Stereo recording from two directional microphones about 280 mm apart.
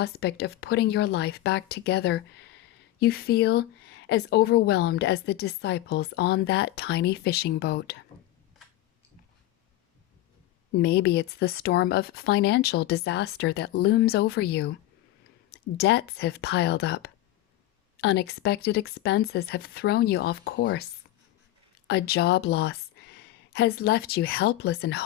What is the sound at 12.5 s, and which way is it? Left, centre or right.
Speech, left.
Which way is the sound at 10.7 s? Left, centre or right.
Left.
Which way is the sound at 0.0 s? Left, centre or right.
Left.